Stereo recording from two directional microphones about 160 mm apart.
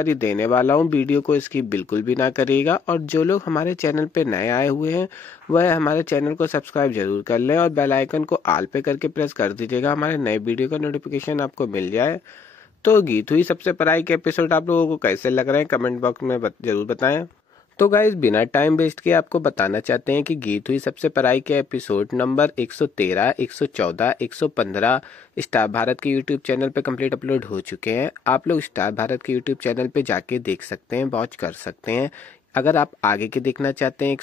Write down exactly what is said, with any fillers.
देने वाला हूँ, वीडियो को इसकी बिल्कुल भी ना करिएगा। और जो लोग हमारे चैनल पे नए आए हुए हैं वह हमारे चैनल को सब्सक्राइब जरूर कर लें और बेल आइकन को ऑल पे करके प्रेस कर दीजिएगा, हमारे नए वीडियो का नोटिफिकेशन आपको मिल जाए। तो गीत हुई सबसे पराई के एपिसोड आप लोगों को कैसे लग रहे हैं कमेंट बॉक्स में बत, जरूर बताएं। तो गाइस बिना टाइम वेस्ट किए आपको बताना चाहते हैं कि गीत हुई सबसे पराई के एपिसोड नंबर एक सौ तेरह, एक सौ चौदह, एक सौ पंद्रह स्टार भारत के यूट्यूब चैनल पे कंप्लीट अपलोड हो चुके हैं। आप लोग स्टार भारत के यूट्यूब चैनल पे जाके देख सकते हैं, वॉच कर सकते हैं। अगर आप आगे के देखना चाहते हैं एक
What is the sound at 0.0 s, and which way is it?
Speech, 15° left (ahead or behind).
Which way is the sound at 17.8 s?
15° left (ahead or behind).